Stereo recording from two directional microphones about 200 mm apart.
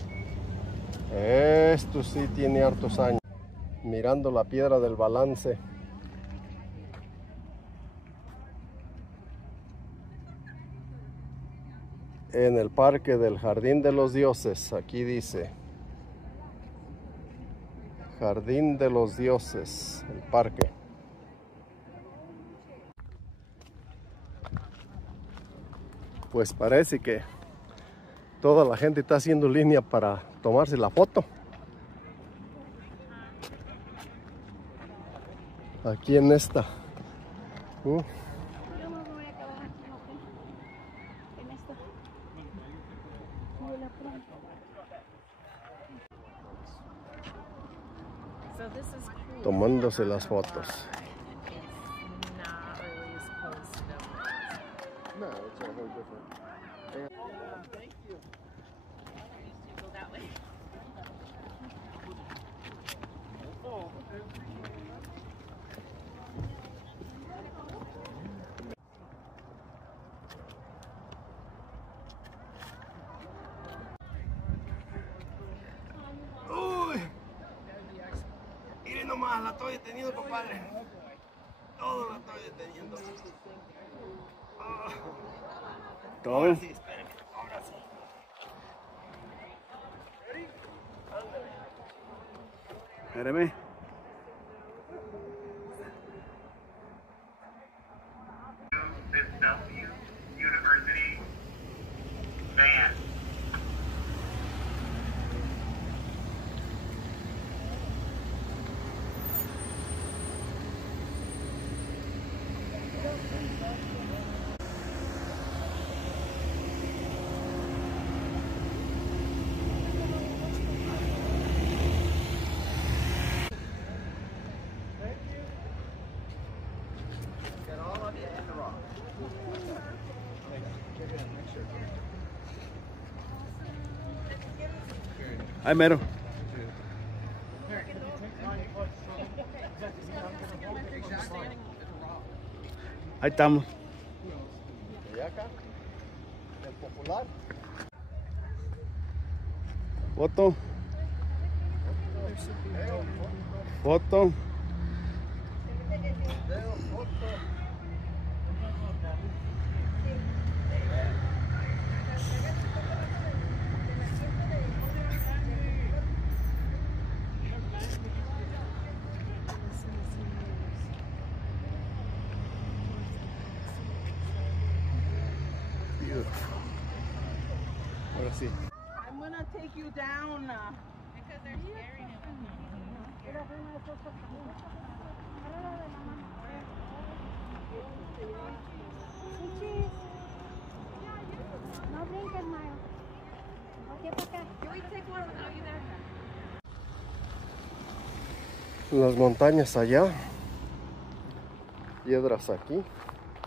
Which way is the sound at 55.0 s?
5° right (ahead or behind).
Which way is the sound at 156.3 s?
Centre (ahead or behind).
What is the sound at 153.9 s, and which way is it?
Speech, centre (ahead or behind).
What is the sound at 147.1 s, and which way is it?
Speech, 20° left (ahead or behind).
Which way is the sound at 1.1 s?
5° left (ahead or behind).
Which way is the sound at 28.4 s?
5° right (ahead or behind).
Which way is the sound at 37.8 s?
5° right (ahead or behind).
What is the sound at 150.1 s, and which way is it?
Speech, centre (ahead or behind).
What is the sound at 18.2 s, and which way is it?
Speech, centre (ahead or behind).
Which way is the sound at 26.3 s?
15° left (ahead or behind).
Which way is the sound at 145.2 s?
5° left (ahead or behind).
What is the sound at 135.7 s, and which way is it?
Speech, centre (ahead or behind).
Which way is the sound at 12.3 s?
15° left (ahead or behind).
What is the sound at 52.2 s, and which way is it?
Music, centre (ahead or behind).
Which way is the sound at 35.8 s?
20° left (ahead or behind).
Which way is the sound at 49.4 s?
10° left (ahead or behind).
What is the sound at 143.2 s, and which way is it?
Speech, centre (ahead or behind).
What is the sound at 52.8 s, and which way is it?
Run, centre (ahead or behind).